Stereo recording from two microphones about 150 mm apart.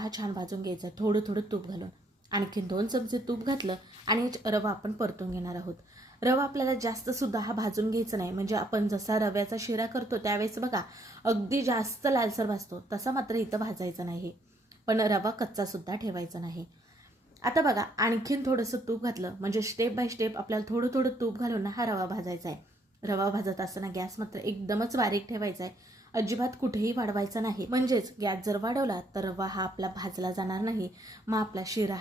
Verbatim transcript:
हा छान भाजून घ्यायचा थोडं थोडं तूप घालून. आणखीन दोन चमचे तूप घातलं आणि रवा आपण परतून घेणार आहोत. रवा आपल्याला जास्त सुद्धा हा भाजून घ्यायचा नाही, म्हणजे आपण जसा रव्याचा शिरा करतो त्यावेळेस बघा अगदी जास्त लालसर भाजतो तसा मात्र इथं भाजायचा नाही, पण रवा कच्चा सुद्धा ठेवायचा नाही. आता बघा आणखीन थोडंसं तूप घातलं, म्हणजे स्टेप बाय स्टेप आपल्याला थोडं थोडं तूप घालून हा रवा भाजायचा आहे. रवा भाजत असताना गॅस मात्र एकदमच बारीक ठेवायचा आहे, अजिबात कुठेही वाढवायचा नाही, म्हणजेच गॅस जर वाढवला तर रवा हा आपला भाजला जाणार नाही, मग आपला शिरा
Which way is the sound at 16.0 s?
25° right (ahead or behind).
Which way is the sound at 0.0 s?
25° right (ahead or behind).